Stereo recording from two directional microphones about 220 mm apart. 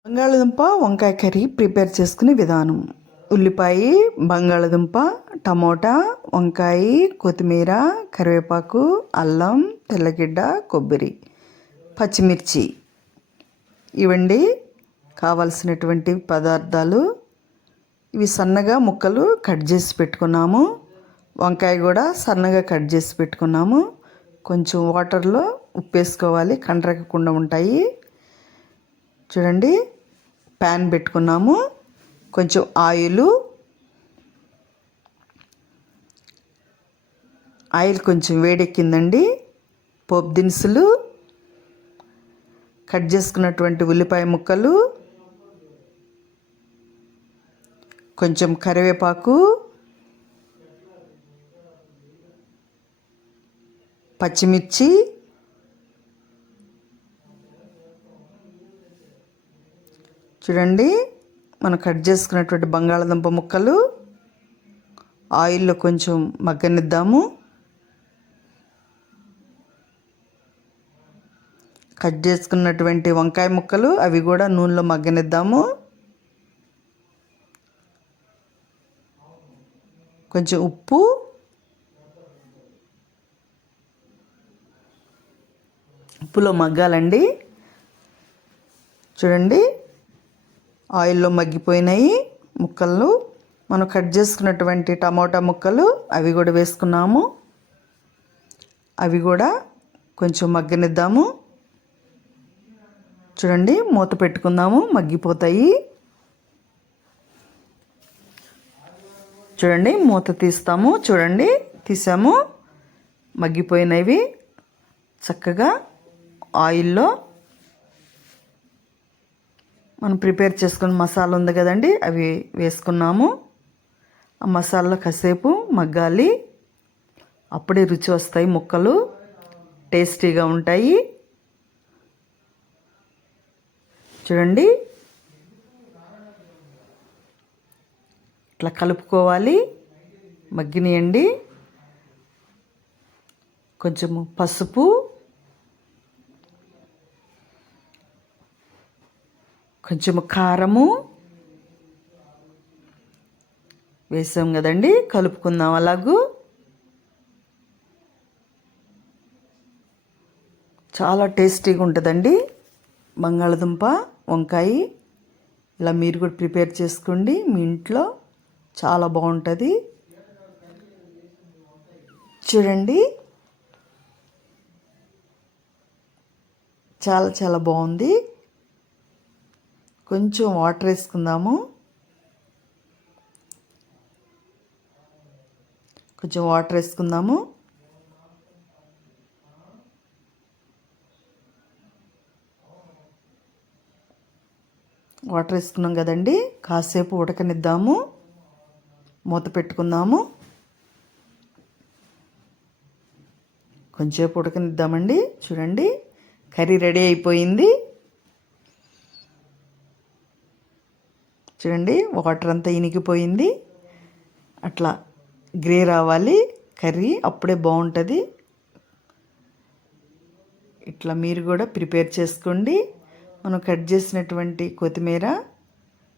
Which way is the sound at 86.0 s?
10° left (ahead or behind).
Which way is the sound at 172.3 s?
10° left (ahead or behind).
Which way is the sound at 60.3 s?
15° left (ahead or behind).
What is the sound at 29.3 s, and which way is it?
Speech, 15° left (ahead or behind).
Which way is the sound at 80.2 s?
15° left (ahead or behind).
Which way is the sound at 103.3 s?
15° left (ahead or behind).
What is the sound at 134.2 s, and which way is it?
Speech, 10° left (ahead or behind).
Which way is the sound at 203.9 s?
10° left (ahead or behind).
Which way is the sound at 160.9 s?
10° left (ahead or behind).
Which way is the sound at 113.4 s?
5° left (ahead or behind).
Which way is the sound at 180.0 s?
15° left (ahead or behind).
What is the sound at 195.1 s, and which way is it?
A woman's voice, 10° left (ahead or behind).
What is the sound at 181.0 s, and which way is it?
Speech, 10° left (ahead or behind).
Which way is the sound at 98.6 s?
15° left (ahead or behind).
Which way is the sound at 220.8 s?
5° left (ahead or behind).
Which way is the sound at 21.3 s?
10° left (ahead or behind).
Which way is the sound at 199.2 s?
10° left (ahead or behind).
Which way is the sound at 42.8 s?
15° left (ahead or behind).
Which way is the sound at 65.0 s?
15° left (ahead or behind).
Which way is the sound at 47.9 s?
15° left (ahead or behind).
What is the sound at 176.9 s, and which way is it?
A woman's voice, 10° left (ahead or behind).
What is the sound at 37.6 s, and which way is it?
Speech, 20° left (ahead or behind).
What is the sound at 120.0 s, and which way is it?
Speech, 5° left (ahead or behind).